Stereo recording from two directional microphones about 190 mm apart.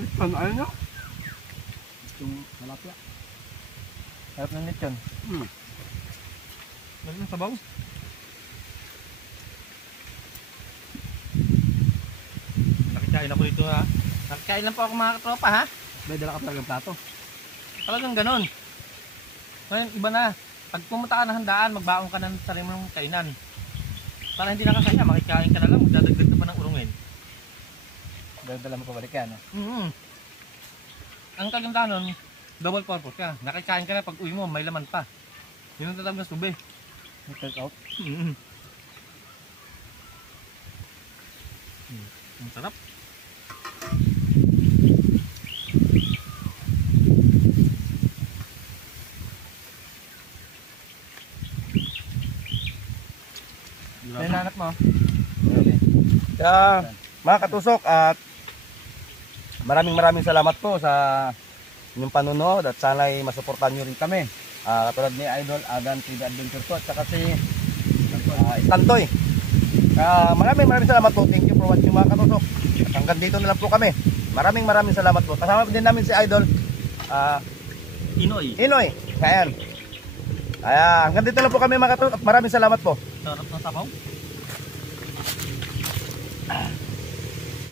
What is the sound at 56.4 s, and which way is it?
Speech, 20° left (ahead or behind).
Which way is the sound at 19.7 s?
20° left (ahead or behind).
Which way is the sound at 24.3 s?
15° left (ahead or behind).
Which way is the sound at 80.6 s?
15° left (ahead or behind).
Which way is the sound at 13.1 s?
15° left (ahead or behind).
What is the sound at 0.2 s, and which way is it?
Speech, 5° left (ahead or behind).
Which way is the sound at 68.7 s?
15° left (ahead or behind).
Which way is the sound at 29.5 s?
15° left (ahead or behind).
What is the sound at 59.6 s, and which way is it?
Speech, 15° left (ahead or behind).